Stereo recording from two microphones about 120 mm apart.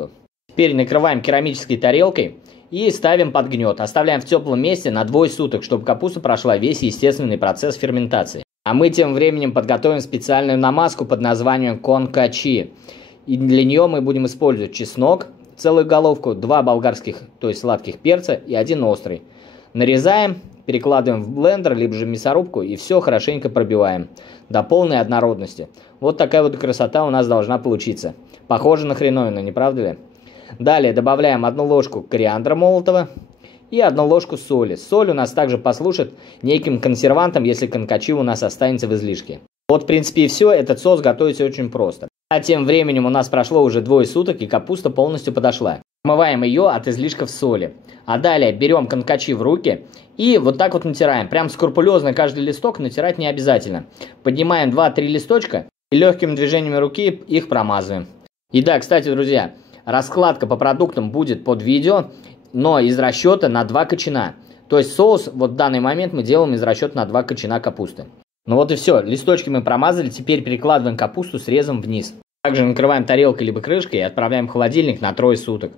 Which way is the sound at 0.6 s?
45° left (ahead or behind).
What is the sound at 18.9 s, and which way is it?
A man's voice, 40° left (ahead or behind).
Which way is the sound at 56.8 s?
45° left (ahead or behind).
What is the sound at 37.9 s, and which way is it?
Speech, 30° left (ahead or behind).